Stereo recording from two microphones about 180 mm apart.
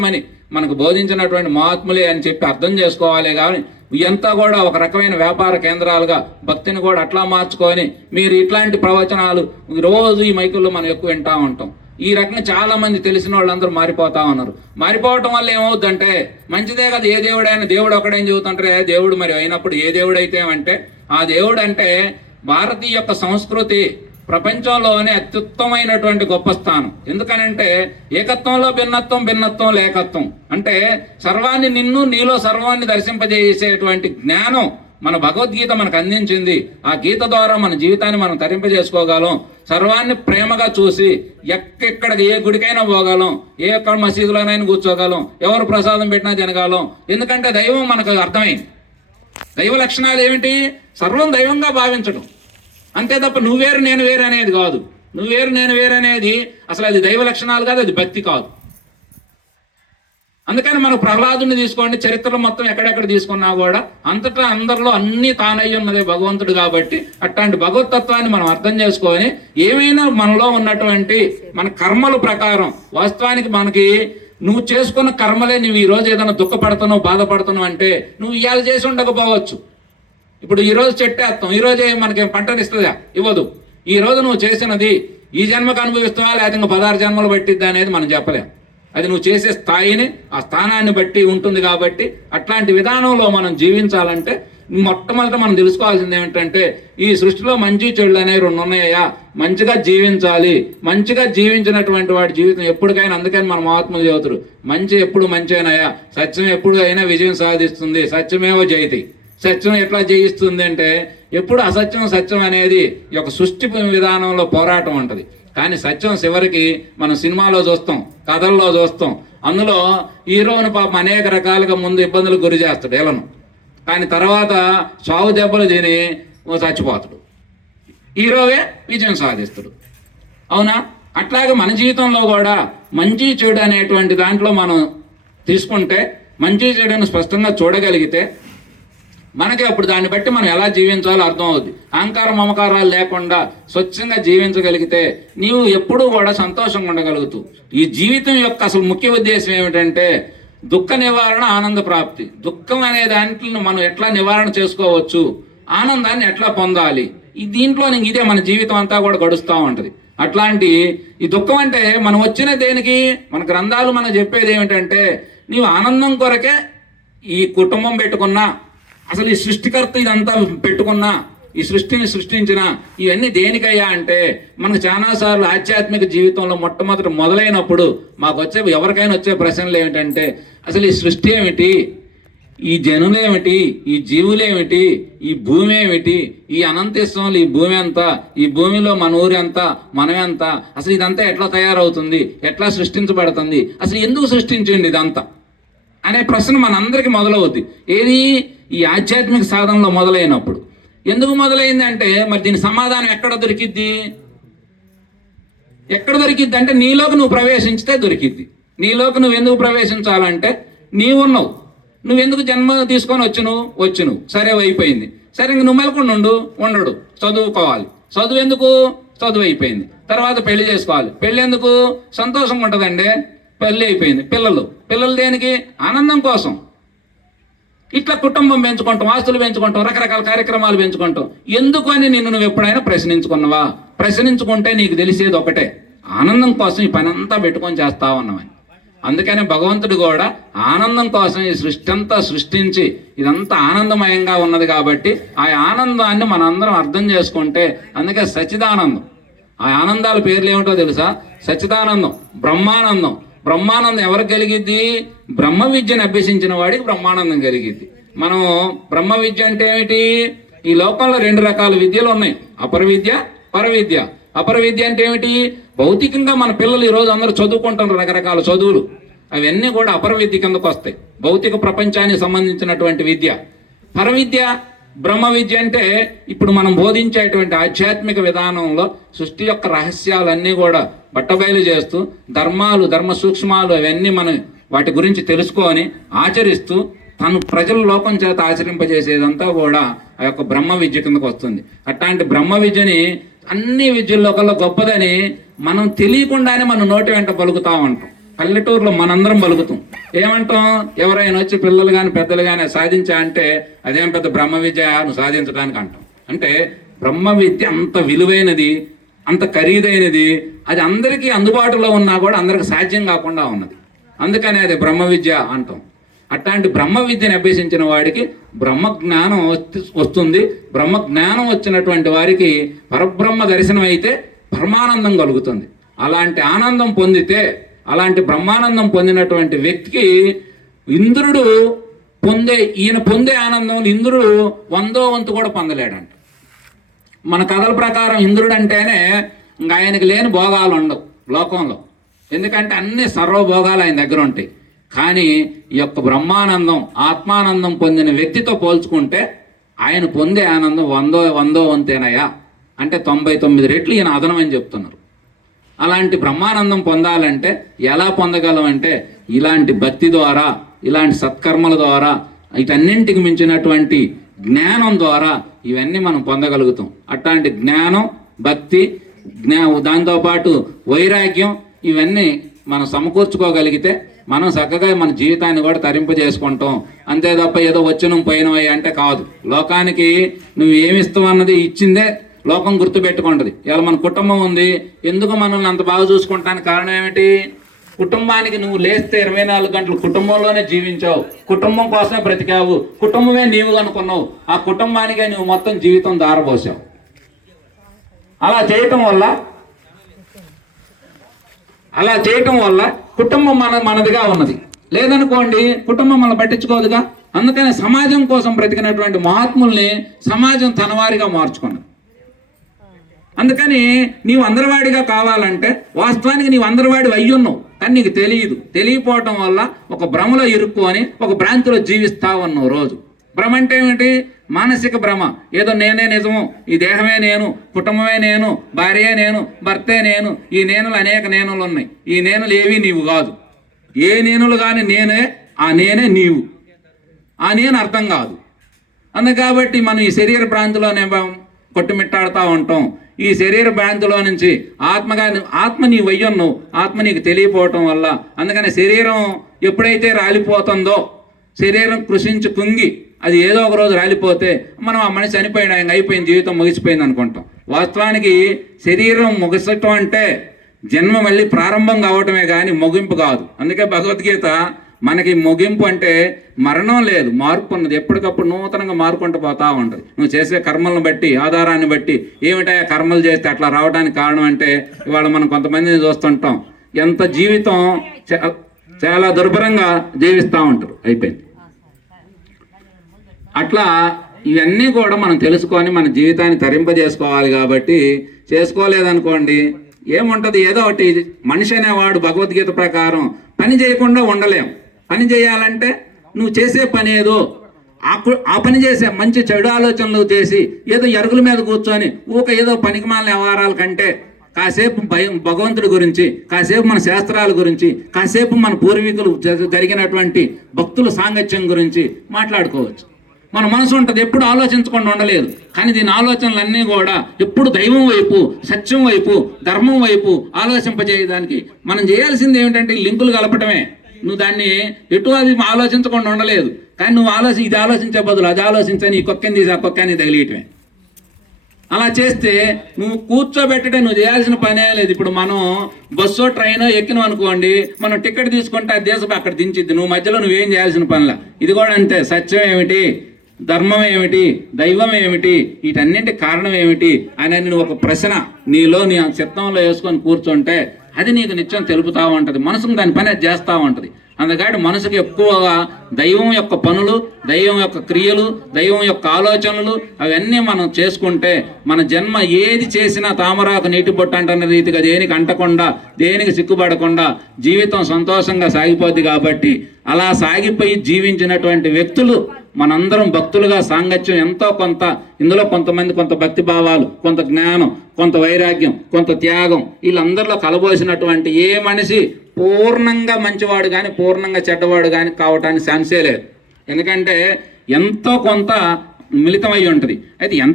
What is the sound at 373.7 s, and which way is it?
A man's voice, 30° right (ahead or behind).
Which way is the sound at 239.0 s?
25° right (ahead or behind).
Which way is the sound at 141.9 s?
25° right (ahead or behind).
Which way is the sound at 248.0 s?
25° right (ahead or behind).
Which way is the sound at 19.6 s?
30° right (ahead or behind).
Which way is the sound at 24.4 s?
30° right (ahead or behind).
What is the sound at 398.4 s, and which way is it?
A man's voice, 40° right (ahead or behind).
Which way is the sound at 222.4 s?
25° right (ahead or behind).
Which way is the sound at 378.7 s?
30° right (ahead or behind).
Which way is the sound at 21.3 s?
30° right (ahead or behind).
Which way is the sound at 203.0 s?
30° right (ahead or behind).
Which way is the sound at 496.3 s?
20° right (ahead or behind).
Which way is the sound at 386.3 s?
45° right (ahead or behind).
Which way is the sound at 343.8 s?
25° right (ahead or behind).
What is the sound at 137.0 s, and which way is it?
A man's voice, 25° right (ahead or behind).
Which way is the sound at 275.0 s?
30° right (ahead or behind).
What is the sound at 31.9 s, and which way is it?
A man's voice, 30° right (ahead or behind).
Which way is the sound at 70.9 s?
25° right (ahead or behind).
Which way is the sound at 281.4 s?
30° right (ahead or behind).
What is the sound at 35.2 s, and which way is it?
A man's voice, 30° right (ahead or behind).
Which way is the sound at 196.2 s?
30° right (ahead or behind).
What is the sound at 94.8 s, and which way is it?
Speech, 25° right (ahead or behind).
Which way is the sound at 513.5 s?
20° right (ahead or behind).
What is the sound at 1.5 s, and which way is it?
A man's voice, 30° right (ahead or behind).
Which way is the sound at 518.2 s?
30° right (ahead or behind).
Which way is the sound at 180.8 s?
25° right (ahead or behind).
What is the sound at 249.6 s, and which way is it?
A man's voice, 25° right (ahead or behind).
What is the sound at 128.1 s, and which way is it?
A man's voice, 25° right (ahead or behind).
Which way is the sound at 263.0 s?
30° right (ahead or behind).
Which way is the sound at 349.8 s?
25° right (ahead or behind).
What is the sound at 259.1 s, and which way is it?
A man's voice, 30° right (ahead or behind).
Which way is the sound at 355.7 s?
25° right (ahead or behind).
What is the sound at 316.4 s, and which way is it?
A man's voice, 25° right (ahead or behind).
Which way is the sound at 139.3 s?
25° right (ahead or behind).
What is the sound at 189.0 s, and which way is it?
Speech, 30° right (ahead or behind).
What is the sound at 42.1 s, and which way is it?
A man's voice, 30° right (ahead or behind).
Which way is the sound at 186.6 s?
30° right (ahead or behind).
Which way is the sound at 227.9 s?
25° right (ahead or behind).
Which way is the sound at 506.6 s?
20° right (ahead or behind).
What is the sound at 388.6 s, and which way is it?
A man's voice, 40° right (ahead or behind).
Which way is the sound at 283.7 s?
25° left (ahead or behind).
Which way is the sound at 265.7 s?
30° right (ahead or behind).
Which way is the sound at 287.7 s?
20° right (ahead or behind).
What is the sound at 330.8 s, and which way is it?
A man's voice, 25° right (ahead or behind).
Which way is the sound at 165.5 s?
20° right (ahead or behind).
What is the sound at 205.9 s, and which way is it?
A man's voice, 30° right (ahead or behind).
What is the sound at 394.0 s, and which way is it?
Speech, 35° left (ahead or behind).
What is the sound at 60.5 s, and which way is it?
A man's voice, 25° right (ahead or behind).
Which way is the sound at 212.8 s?
25° right (ahead or behind).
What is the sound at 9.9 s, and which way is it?
A man's voice, 30° right (ahead or behind).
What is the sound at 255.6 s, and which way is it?
Speech, 25° left (ahead or behind).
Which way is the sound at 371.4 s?
30° right (ahead or behind).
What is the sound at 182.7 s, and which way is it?
A man's voice, 30° right (ahead or behind).